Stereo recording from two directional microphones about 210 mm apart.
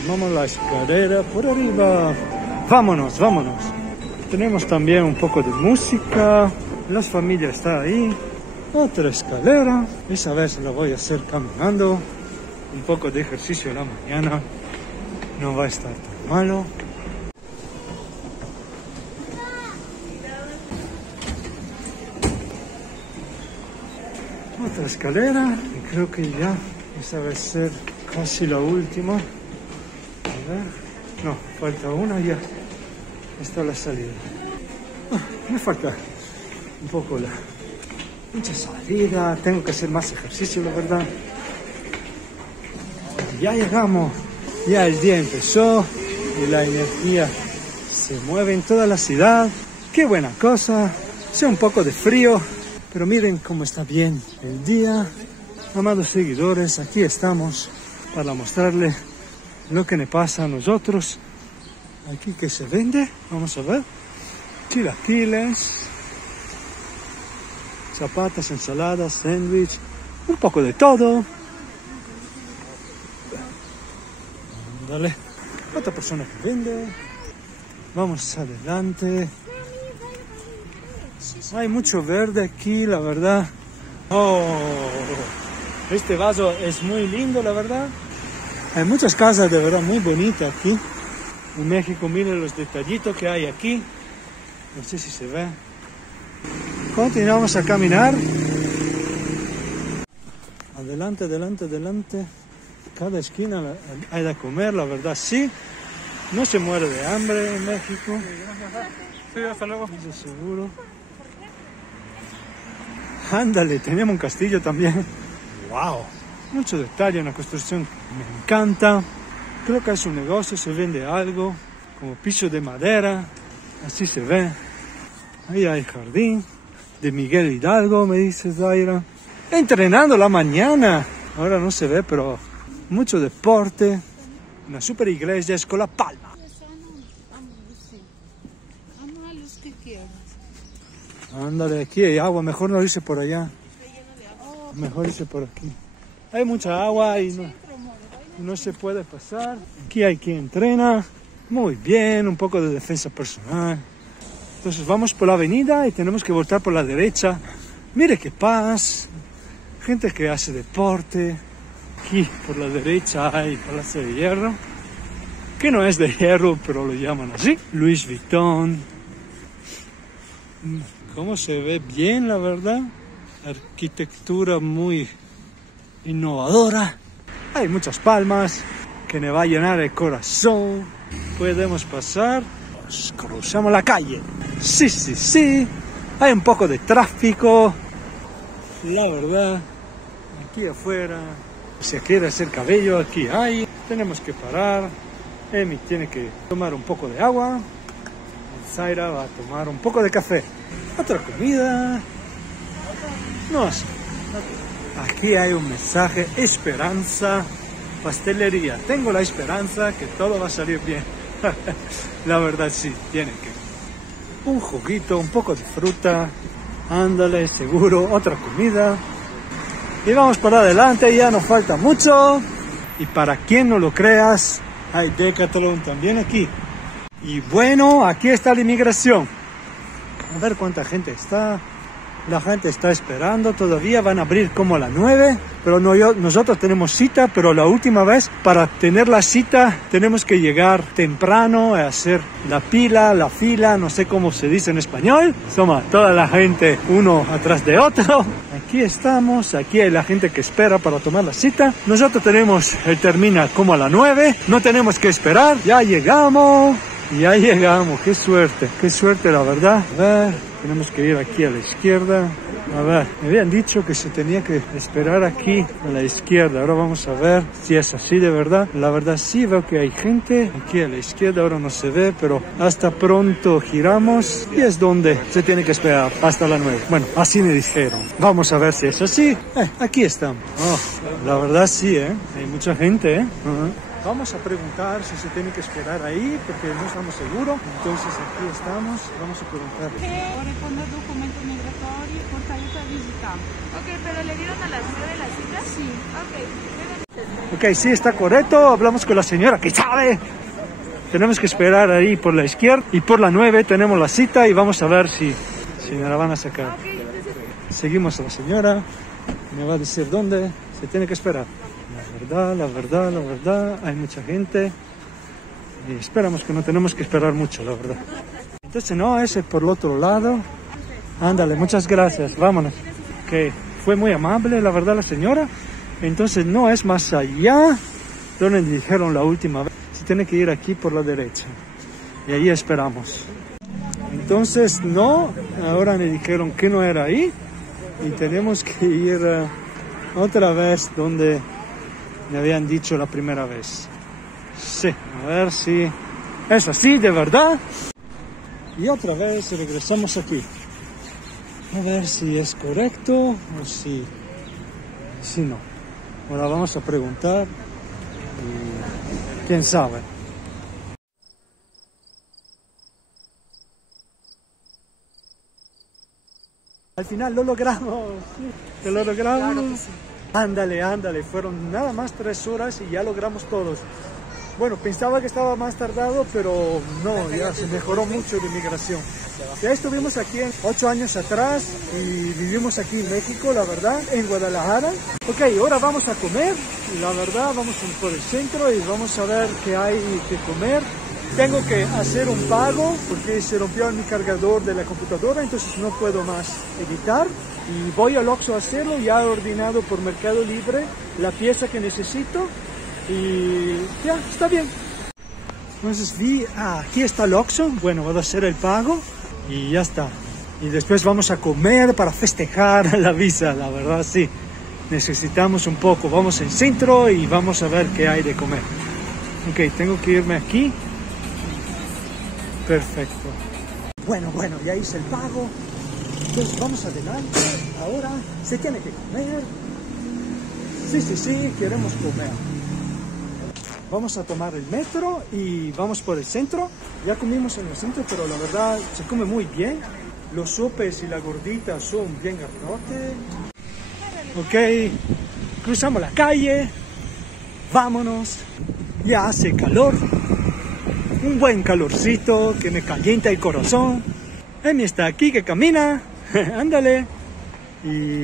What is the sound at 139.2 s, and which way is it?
Speech, 35° left (ahead or behind).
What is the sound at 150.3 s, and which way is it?
Speech, 10° right (ahead or behind).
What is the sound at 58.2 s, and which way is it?
Speech, 5° left (ahead or behind).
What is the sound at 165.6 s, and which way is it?
A man's voice, centre (ahead or behind).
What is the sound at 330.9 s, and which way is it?
Speech, 15° left (ahead or behind).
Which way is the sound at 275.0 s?
15° right (ahead or behind).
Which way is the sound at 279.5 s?
10° left (ahead or behind).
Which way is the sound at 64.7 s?
15° left (ahead or behind).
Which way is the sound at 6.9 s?
10° left (ahead or behind).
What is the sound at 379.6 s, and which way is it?
Speech, 10° left (ahead or behind).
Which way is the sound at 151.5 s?
10° left (ahead or behind).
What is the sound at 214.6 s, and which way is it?
Speech, centre (ahead or behind).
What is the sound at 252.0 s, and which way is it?
Speech, 15° right (ahead or behind).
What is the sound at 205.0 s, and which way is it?
Speech, 15° left (ahead or behind).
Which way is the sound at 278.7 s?
10° right (ahead or behind).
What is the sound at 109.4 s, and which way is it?
Speech, 5° right (ahead or behind).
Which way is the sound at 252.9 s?
5° right (ahead or behind).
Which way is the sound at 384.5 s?
10° left (ahead or behind).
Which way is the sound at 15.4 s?
10° left (ahead or behind).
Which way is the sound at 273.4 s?
10° right (ahead or behind).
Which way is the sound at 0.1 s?
15° left (ahead or behind).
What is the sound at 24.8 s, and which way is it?
A man's voice, 15° left (ahead or behind).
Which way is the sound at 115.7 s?
Centre (ahead or behind).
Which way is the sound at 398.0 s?
10° left (ahead or behind).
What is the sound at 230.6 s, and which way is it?
Speech, 5° left (ahead or behind).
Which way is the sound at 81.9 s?
15° left (ahead or behind).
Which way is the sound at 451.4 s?
5° left (ahead or behind).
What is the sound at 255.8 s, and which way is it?
Speech, 15° right (ahead or behind).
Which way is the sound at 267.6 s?
10° right (ahead or behind).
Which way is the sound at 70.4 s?
Centre (ahead or behind).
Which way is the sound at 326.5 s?
10° left (ahead or behind).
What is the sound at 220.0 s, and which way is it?
Speech, centre (ahead or behind).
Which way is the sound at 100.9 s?
10° left (ahead or behind).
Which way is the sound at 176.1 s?
25° left (ahead or behind).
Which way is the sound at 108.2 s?
50° left (ahead or behind).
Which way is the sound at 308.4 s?
20° left (ahead or behind).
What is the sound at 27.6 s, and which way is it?
A man's voice, 15° left (ahead or behind).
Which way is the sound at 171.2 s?
30° left (ahead or behind).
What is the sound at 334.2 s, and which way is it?
Speech, 10° left (ahead or behind).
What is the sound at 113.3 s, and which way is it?
Speech, 10° left (ahead or behind).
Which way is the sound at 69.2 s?
10° left (ahead or behind).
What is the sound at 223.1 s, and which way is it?
Speech, centre (ahead or behind).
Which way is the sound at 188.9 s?
35° left (ahead or behind).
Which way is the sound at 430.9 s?
20° left (ahead or behind).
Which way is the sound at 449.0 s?
15° left (ahead or behind).